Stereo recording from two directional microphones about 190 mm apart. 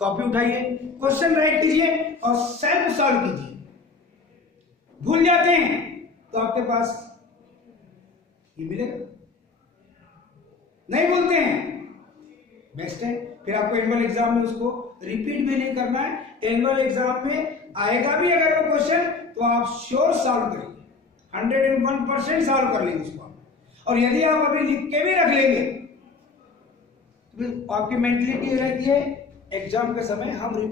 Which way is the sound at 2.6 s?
35° right (ahead or behind).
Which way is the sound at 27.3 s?
5° left (ahead or behind).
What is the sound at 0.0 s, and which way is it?
A man's voice, 10° right (ahead or behind).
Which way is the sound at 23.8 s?
35° right (ahead or behind).